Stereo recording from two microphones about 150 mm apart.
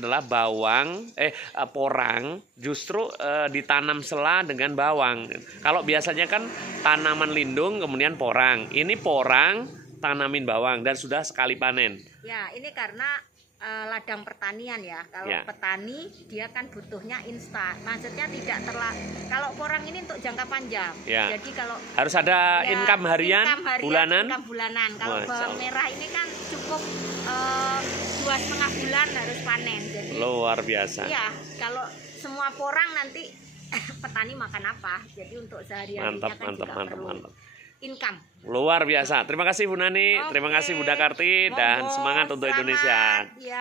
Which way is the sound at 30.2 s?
15° right (ahead or behind).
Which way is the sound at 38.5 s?
15° right (ahead or behind).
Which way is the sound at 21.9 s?
15° right (ahead or behind).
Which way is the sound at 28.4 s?
55° right (ahead or behind).